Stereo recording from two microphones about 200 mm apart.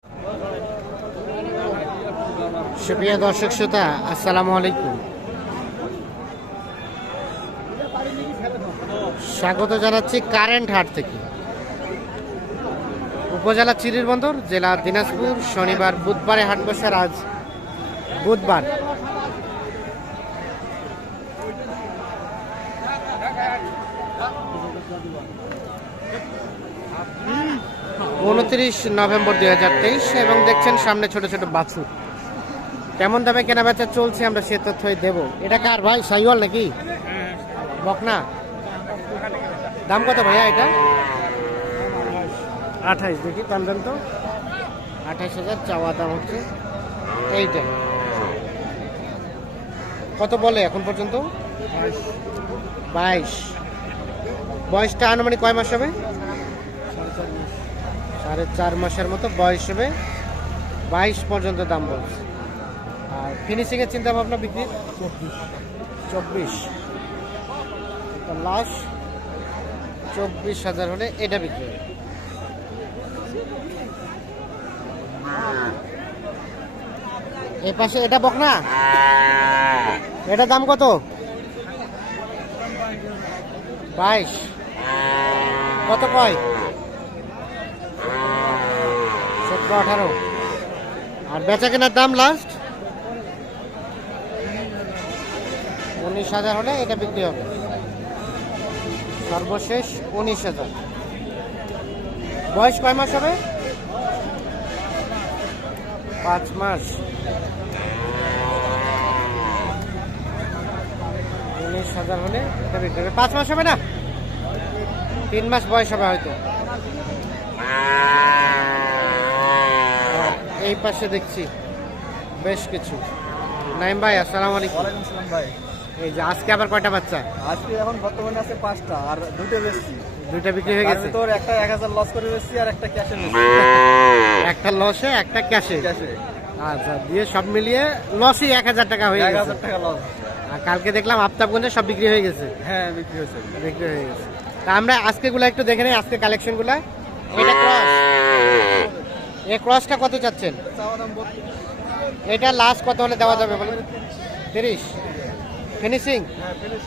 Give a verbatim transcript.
সুপ্রিয় দর্শক শ্রোতা, আসসালামু আলাইকুম। স্বাগত জানাচ্ছি কারেন্ট হাট থেকে। উপজেলা চিরিরবন্দর, জেলা দিনাজপুর। শনিবার বুধবারে হাট বসার। আজ বুধবার। উনত্রিশ নভেম্বর দুই হাজার তেইশ এবং দেখছেন সামনে ছোট ছোট বাছুর। কেমন দামে কেনা বেচা চলছে আমরা সে তথ্যই দেব। এটা কার ভাই? সাইওয়াল নাকি বকনা? দাম কত ভাইয়া এটা? আঠাইশ। দেখি টানবেন তো। আঠাইশ হাজার চাওয়া দাম হচ্ছে। এইটা কত বলে এখন পর্যন্ত? বাইশ। বয়সটা আনুমানিক কয় মাস হবে? সাড়ে চার মাসের মতো বয়স হবে। বাইশ পর্যন্ত দাম বলছে। আর ফিনিশিং এর চিন্তা ভাবনা বিক্রি চব্বিশ। লাস্ট চব্বিশ হাজার হলে এটা বিক্রি হবে। এই পাশে এটা বকনা, এটা দাম কত? বাইশ। কত কয়? সতেরো আঠারো। আর বেচা কেনার দাম লাস্ট উনিশ হাজার হলে এটা বিক্রি হবে। সর্বশেষ উনিশ হাজার। বয়স কয় মাস হবে? পাঁচ মাস। উনিশ হাজার হলে এটা বিক্রি হবে। পাঁচ মাস হবে না, তিন মাস বয়স হবে হয়তো। এই পাশে দেখছি বেশ কিছু। নাইম ভাই, আসসালামু আলাইকুম। ভাই এই যে আজকে আবার কয়টা বাচ্চা? আজকে এখন বর্তমানে আছে পাঁচটা, আর দুটো বেশি। দুইটা বিক্রি হয়ে গেছে। তোর একটা এক হাজার লস করে বেশি, আর একটা ক্যাশে বেশি। একটা লসে একটা ক্যাশে। ক্যাশে আচ্ছা, দিয়ে সব মিলিয়ে লসই এক হাজার টাকা হয়ে গেছে। এক হাজার টাকা লস। আর কালকে দেখলাম আফতাবগঞ্জে সব বিক্রি হয়ে গেছে। হ্যাঁ বিক্রি হয়েছে, বিক্রি হয়ে গেছে। তা আমরা আজকে গুলা একটু দেখে নেই, আজকে কালেকশন গুলা। এটা ক্রস, এই ক্রসটা কত চাচ্ছেন? এটা লাস্ট কত হলে দেওয়া যাবে বলেন? তিরিশ। ফিনিশিং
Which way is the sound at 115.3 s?
5° left (ahead or behind).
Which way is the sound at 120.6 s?
10° left (ahead or behind).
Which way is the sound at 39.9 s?
10° left (ahead or behind).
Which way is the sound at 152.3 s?
5° left (ahead or behind).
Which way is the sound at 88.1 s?
20° left (ahead or behind).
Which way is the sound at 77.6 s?
20° left (ahead or behind).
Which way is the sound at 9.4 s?
5° right (ahead or behind).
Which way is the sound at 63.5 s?
5° left (ahead or behind).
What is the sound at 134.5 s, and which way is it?
Speech, 5° left (ahead or behind).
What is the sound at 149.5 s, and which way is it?
Speech, 5° left (ahead or behind).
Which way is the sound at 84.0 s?
10° left (ahead or behind).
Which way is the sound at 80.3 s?
15° left (ahead or behind).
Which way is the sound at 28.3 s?
Centre (ahead or behind).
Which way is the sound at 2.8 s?
Centre (ahead or behind).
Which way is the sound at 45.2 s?
Centre (ahead or behind).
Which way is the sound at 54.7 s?
5° left (ahead or behind).